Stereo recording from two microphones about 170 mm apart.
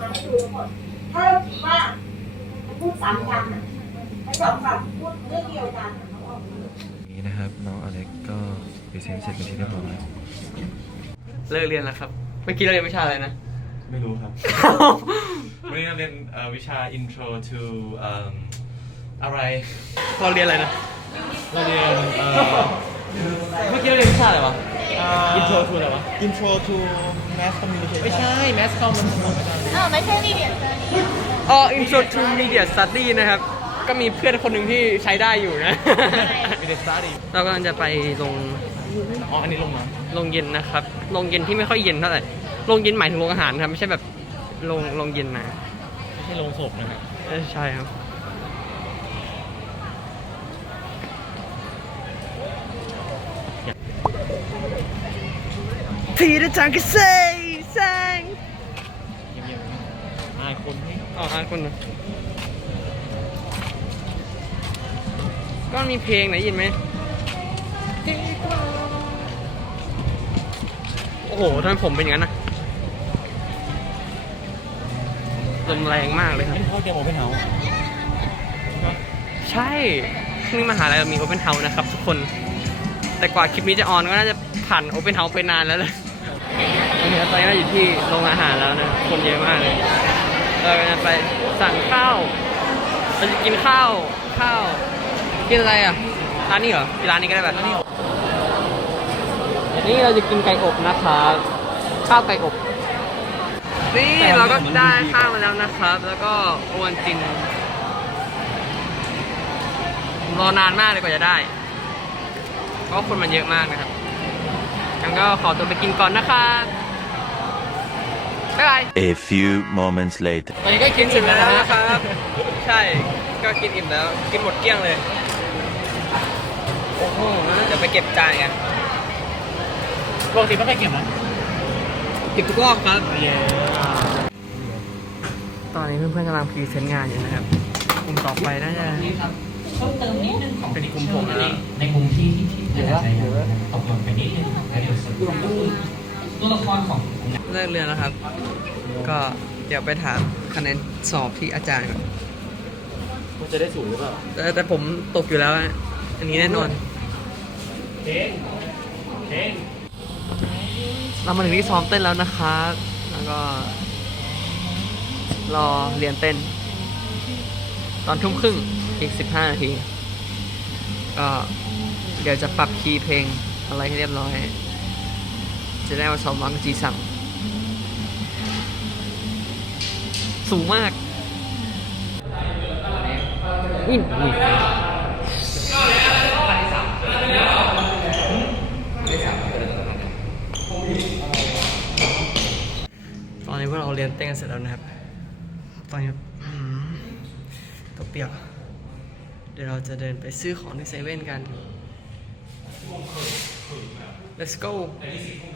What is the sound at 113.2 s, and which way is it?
Speech, 5° right (ahead or behind).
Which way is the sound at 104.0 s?
10° right (ahead or behind).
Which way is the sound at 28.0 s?
35° left (ahead or behind).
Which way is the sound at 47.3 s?
Centre (ahead or behind).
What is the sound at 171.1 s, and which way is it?
Speech, 10° right (ahead or behind).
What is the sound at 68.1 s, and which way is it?
Music, 30° left (ahead or behind).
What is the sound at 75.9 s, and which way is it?
Speech, 5° right (ahead or behind).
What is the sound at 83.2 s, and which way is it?
Speech, 10° right (ahead or behind).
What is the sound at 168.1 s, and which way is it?
Speech, 10° right (ahead or behind).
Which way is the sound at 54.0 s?
Centre (ahead or behind).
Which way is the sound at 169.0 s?
20° right (ahead or behind).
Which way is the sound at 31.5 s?
5° right (ahead or behind).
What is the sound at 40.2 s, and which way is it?
Speech, 5° right (ahead or behind).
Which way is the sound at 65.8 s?
5° right (ahead or behind).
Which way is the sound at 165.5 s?
10° right (ahead or behind).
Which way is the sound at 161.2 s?
5° right (ahead or behind).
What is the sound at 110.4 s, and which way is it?
Speech, 5° right (ahead or behind).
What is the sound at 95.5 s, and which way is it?
Speech, 5° left (ahead or behind).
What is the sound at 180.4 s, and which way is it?
Speech, 10° right (ahead or behind).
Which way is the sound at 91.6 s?
10° right (ahead or behind).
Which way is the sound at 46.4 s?
35° left (ahead or behind).